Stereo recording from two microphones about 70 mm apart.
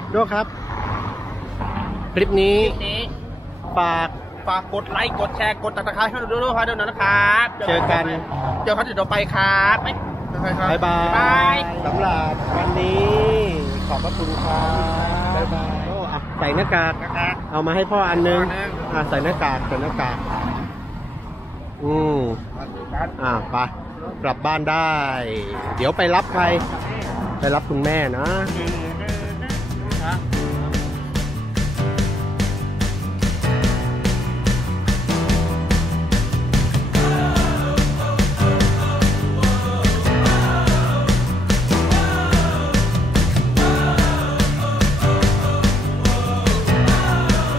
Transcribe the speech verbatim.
โดครับคลิปนี้ฝากฝากกดไลค์กดแชร์กดติดตามให้ดูด้วยครับด้วยนะครับเจอกันเจอกันต่อไปครับบ๊ายบายสำหรับวันนี้ขอบพระคุณครับบ๊ายบายใส่หน้ากากเอามาให้พ่ออันนึงใส่หน้ากากใส่หน้ากากอืมอ่าไปกลับบ้านได้เดี๋ยวไปรับใครไปรับคุณแม่นะ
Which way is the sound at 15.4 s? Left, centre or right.
Right.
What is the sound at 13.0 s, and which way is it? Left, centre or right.
Speech, right.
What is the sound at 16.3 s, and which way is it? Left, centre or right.
Speech, right.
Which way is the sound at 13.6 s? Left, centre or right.
Right.